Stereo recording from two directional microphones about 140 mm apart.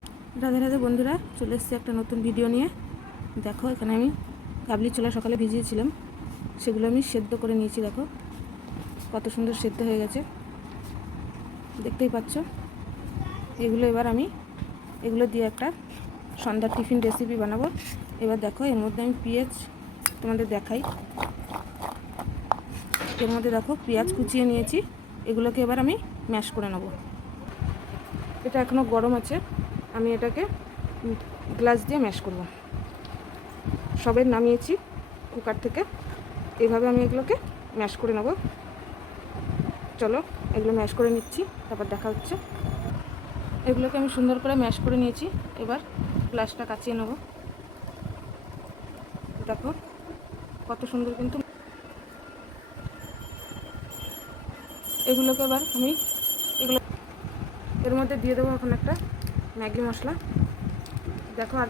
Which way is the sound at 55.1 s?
15° right (ahead or behind).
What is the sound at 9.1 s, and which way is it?
A woman's voice, 15° left (ahead or behind).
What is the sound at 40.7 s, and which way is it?
Speech, 20° left (ahead or behind).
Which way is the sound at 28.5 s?
5° right (ahead or behind).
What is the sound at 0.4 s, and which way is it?
A woman's voice, 15° left (ahead or behind).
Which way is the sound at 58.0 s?
15° right (ahead or behind).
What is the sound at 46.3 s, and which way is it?
Speech, 10° right (ahead or behind).